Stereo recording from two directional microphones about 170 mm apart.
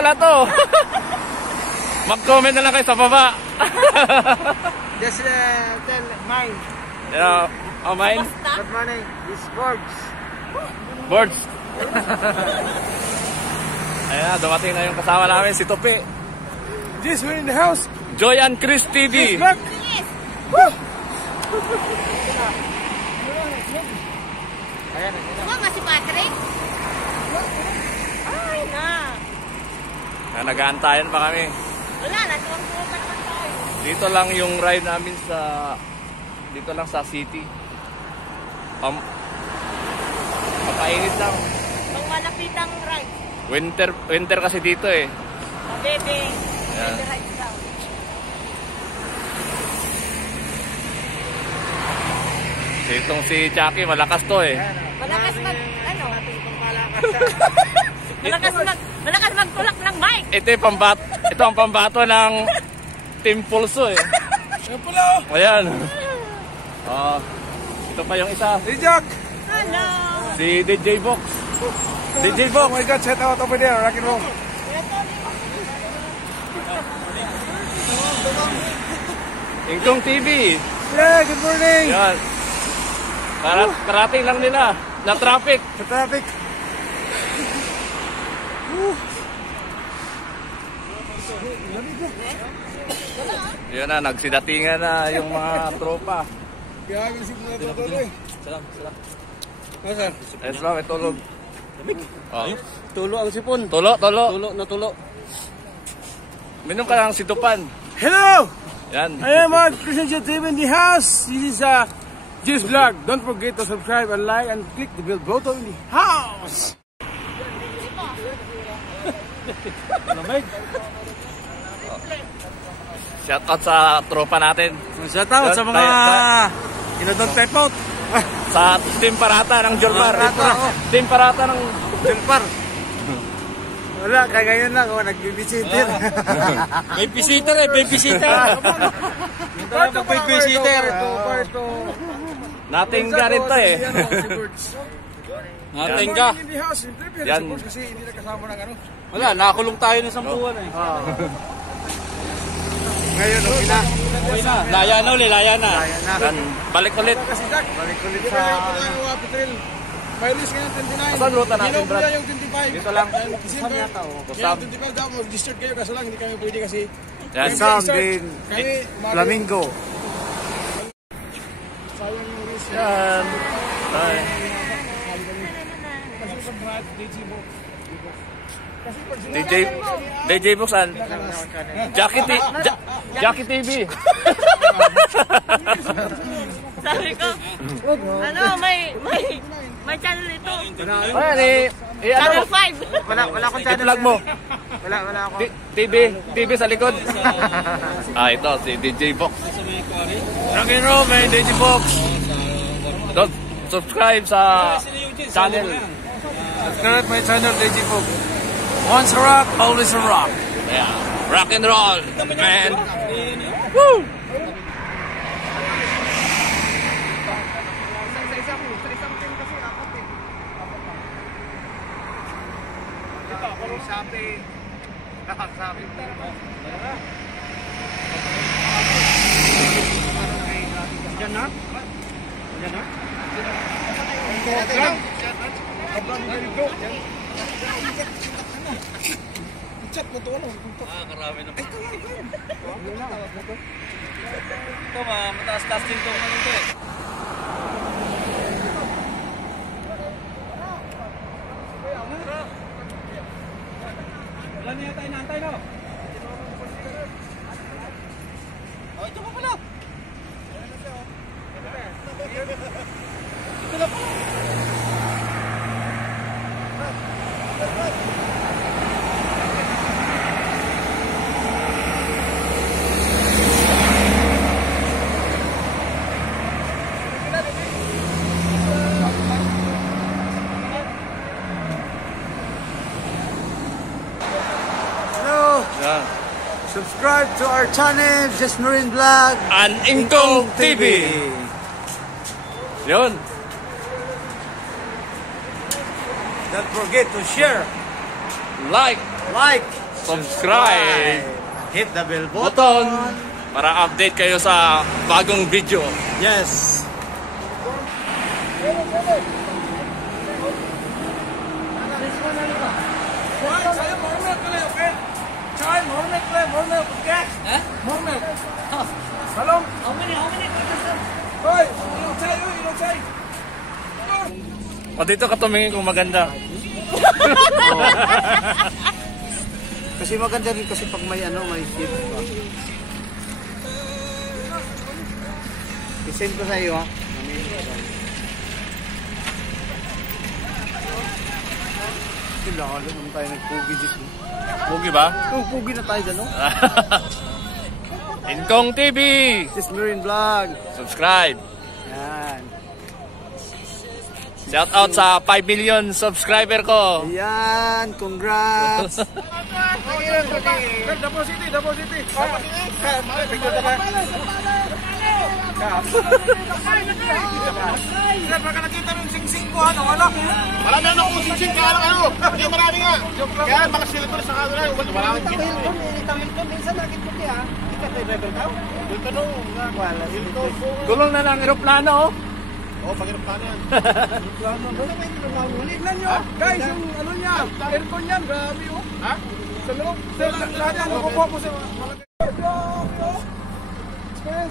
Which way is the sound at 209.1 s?
15° left (ahead or behind).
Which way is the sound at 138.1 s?
15° right (ahead or behind).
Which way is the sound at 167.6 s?
15° left (ahead or behind).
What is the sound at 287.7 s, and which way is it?
Speech, 25° left (ahead or behind).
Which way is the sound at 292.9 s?
10° right (ahead or behind).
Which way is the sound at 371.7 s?
30° left (ahead or behind).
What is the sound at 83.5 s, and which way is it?
Speech, 5° right (ahead or behind).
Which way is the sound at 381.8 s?
15° right (ahead or behind).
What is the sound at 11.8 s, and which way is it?
Speech, 30° left (ahead or behind).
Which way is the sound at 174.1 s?
65° left (ahead or behind).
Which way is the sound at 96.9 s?
75° left (ahead or behind).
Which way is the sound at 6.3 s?
40° left (ahead or behind).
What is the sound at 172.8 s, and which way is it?
A man's voice, 10° right (ahead or behind).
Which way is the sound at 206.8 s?
15° left (ahead or behind).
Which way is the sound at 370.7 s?
35° left (ahead or behind).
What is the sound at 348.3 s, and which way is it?
A man's voice, 5° right (ahead or behind).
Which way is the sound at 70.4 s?
10° right (ahead or behind).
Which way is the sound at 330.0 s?
Centre (ahead or behind).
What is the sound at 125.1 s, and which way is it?
Speech, 20° left (ahead or behind).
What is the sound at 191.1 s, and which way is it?
Speech, 5° right (ahead or behind).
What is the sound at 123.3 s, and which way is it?
Speech, 10° right (ahead or behind).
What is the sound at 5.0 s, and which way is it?
Speech, 70° left (ahead or behind).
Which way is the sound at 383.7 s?
20° right (ahead or behind).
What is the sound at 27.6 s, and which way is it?
Waterfall, 65° left (ahead or behind).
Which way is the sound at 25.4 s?
25° left (ahead or behind).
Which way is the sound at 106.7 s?
10° right (ahead or behind).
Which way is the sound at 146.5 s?
15° left (ahead or behind).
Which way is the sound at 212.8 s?
70° left (ahead or behind).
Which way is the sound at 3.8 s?
Centre (ahead or behind).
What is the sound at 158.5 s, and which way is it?
Speech, 25° left (ahead or behind).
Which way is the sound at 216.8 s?
60° left (ahead or behind).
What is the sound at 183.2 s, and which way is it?
Speech, 5° right (ahead or behind).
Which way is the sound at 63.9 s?
15° left (ahead or behind).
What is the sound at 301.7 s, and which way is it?
Speech, 5° left (ahead or behind).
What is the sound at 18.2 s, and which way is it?
Speech, 10° right (ahead or behind).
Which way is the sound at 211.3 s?
10° right (ahead or behind).